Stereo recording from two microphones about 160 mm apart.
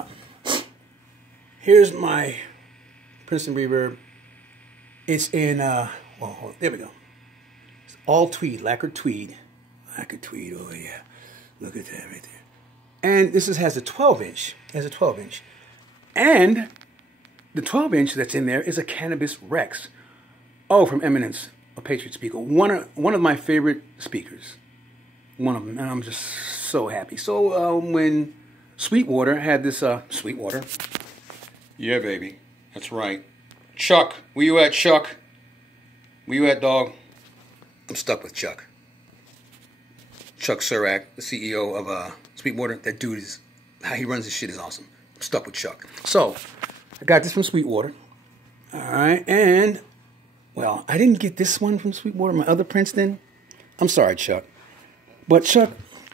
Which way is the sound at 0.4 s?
30° right (ahead or behind).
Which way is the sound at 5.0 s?
50° right (ahead or behind).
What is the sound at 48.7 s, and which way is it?
Speech, 45° right (ahead or behind).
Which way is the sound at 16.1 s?
10° right (ahead or behind).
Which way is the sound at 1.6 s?
45° right (ahead or behind).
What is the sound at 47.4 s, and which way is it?
Speech, 35° right (ahead or behind).